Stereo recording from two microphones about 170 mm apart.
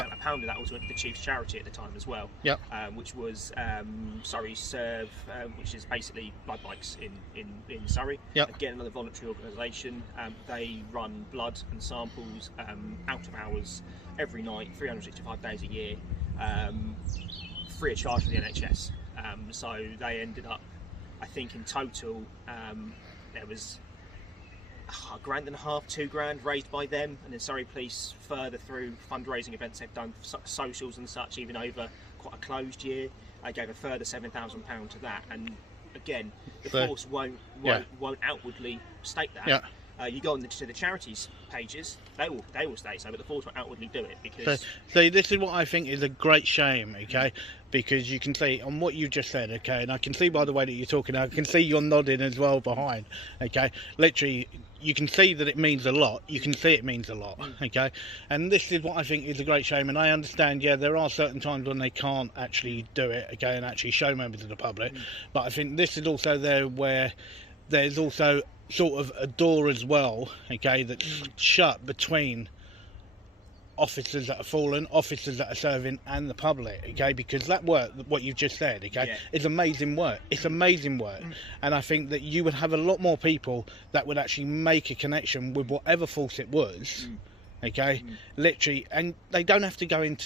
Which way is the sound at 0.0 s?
Centre (ahead or behind).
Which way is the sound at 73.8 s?
40° right (ahead or behind).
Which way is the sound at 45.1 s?
35° right (ahead or behind).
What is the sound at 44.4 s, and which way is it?
A man's voice, 30° right (ahead or behind).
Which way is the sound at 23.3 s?
5° right (ahead or behind).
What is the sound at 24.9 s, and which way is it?
Speech, centre (ahead or behind).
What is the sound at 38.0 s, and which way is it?
Speech, centre (ahead or behind).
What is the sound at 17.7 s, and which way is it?
Speech, centre (ahead or behind).